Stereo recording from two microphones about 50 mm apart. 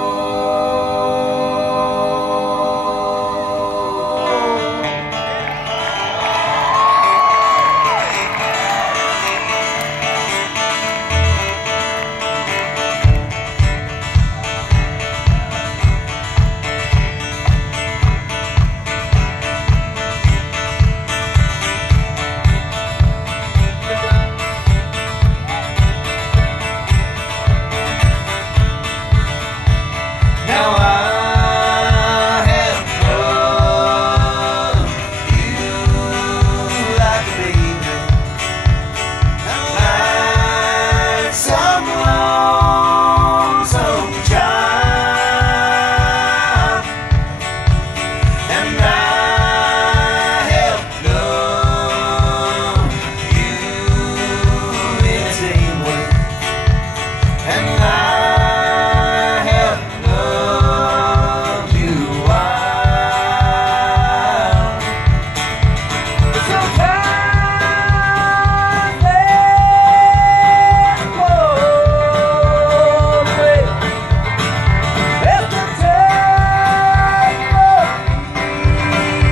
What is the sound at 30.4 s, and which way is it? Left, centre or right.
Music, centre.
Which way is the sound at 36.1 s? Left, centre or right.
Left.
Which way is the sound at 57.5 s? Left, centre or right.
Left.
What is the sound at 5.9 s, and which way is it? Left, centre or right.
Music, left.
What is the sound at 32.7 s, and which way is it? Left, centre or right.
Music, left.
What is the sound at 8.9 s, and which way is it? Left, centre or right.
Music, left.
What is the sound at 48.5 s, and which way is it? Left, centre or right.
Music, left.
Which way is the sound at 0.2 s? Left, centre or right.
Left.